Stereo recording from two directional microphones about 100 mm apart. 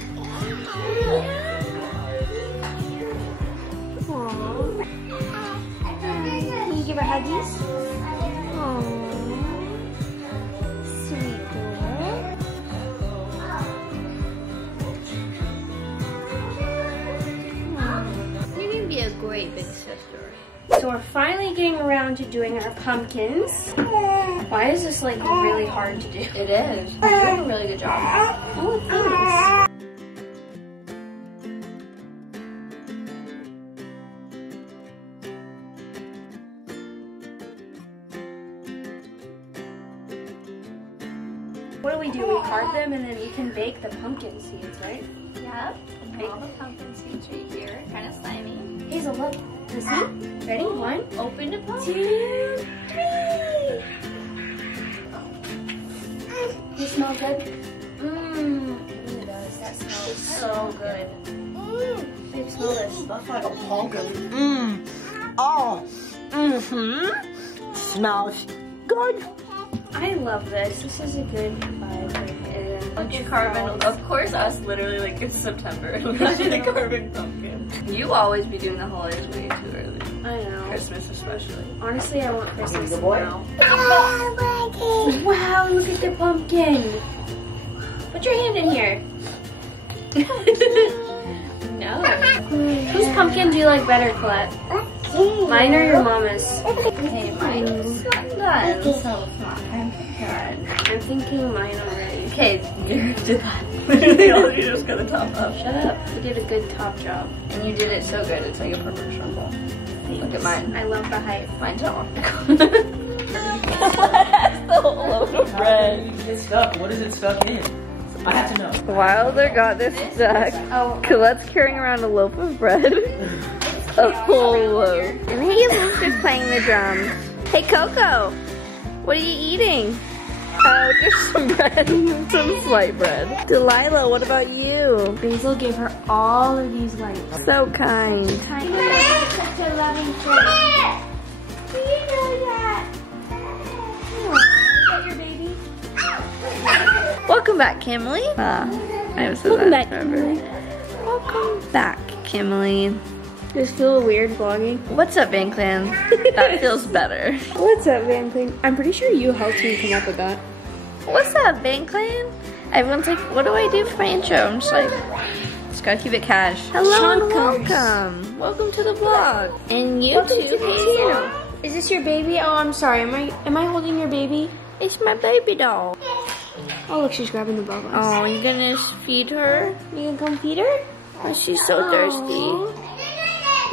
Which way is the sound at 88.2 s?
15° right (ahead or behind).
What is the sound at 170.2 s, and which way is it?
A woman's voice, 20° left (ahead or behind).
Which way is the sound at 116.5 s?
30° right (ahead or behind).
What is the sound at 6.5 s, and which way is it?
Children playing, 15° left (ahead or behind).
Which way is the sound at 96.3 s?
20° left (ahead or behind).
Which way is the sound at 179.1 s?
30° right (ahead or behind).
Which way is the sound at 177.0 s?
10° left (ahead or behind).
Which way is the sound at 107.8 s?
20° left (ahead or behind).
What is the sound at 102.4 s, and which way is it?
A woman's voice, 20° left (ahead or behind).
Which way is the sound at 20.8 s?
15° right (ahead or behind).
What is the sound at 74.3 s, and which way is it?
Speech, 25° left (ahead or behind).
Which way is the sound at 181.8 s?
25° left (ahead or behind).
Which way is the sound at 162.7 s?
15° left (ahead or behind).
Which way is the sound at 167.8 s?
40° left (ahead or behind).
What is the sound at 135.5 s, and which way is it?
A woman's voice, 15° left (ahead or behind).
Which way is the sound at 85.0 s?
15° right (ahead or behind).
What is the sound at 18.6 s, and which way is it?
Music, 20° right (ahead or behind).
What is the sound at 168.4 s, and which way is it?
A woman's voice, 20° left (ahead or behind).